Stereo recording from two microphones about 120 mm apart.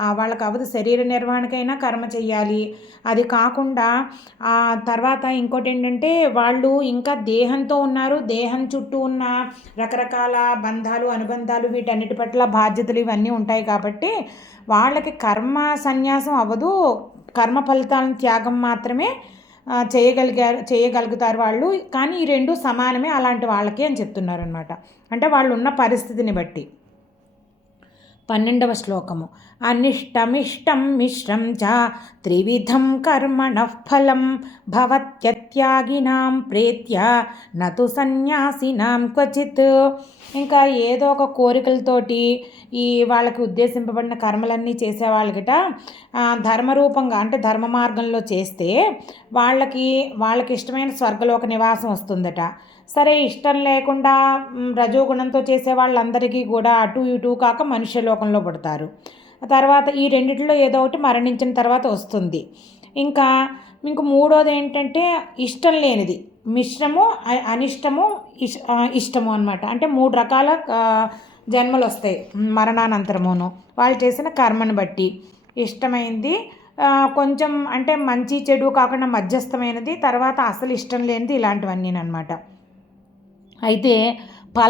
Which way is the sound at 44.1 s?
50° left (ahead or behind).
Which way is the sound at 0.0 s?
30° left (ahead or behind).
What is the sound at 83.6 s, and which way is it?
A woman's voice, 35° left (ahead or behind).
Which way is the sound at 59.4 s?
50° left (ahead or behind).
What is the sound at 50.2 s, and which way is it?
A woman's voice, 35° left (ahead or behind).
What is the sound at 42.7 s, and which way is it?
A woman's voice, 45° left (ahead or behind).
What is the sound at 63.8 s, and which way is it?
A woman's voice, 45° left (ahead or behind).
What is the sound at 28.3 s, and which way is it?
A woman's voice, 30° left (ahead or behind).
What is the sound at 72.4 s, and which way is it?
A woman's voice, 30° left (ahead or behind).